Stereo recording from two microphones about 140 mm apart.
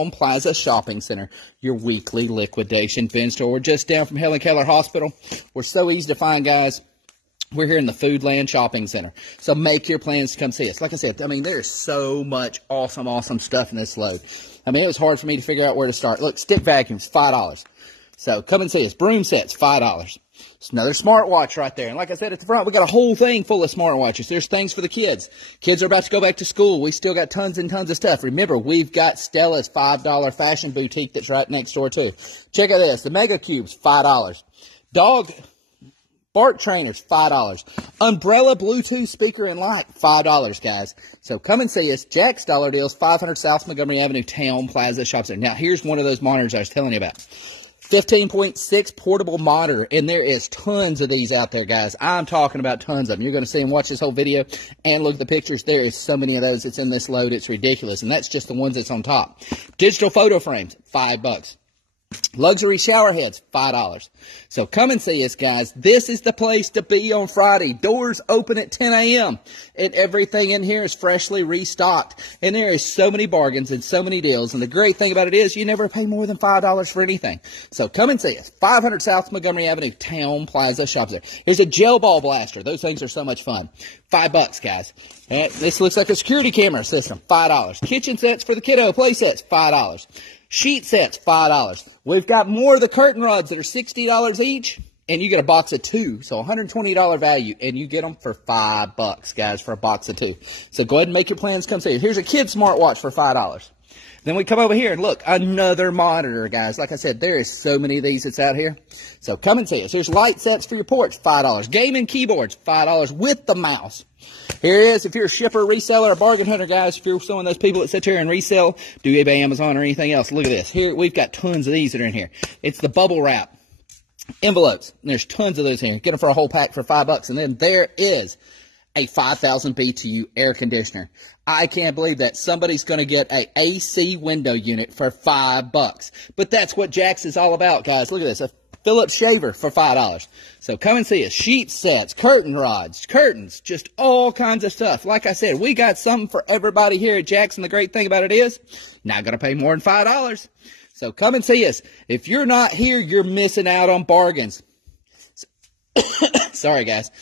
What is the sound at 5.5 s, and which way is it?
Speech, 25° left (ahead or behind).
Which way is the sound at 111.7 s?
40° left (ahead or behind).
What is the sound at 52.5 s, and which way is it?
Speech, 10° left (ahead or behind).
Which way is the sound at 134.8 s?
35° left (ahead or behind).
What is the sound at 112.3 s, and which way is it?
Speech, 55° left (ahead or behind).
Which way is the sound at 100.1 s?
35° left (ahead or behind).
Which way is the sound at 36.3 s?
25° left (ahead or behind).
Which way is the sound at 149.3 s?
85° left.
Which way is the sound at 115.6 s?
35° left (ahead or behind).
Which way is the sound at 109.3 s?
35° left (ahead or behind).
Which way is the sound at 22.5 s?
25° left (ahead or behind).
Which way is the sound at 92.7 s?
35° left (ahead or behind).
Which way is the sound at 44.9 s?
50° left (ahead or behind).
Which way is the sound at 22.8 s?
50° left (ahead or behind).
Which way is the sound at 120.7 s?
40° left (ahead or behind).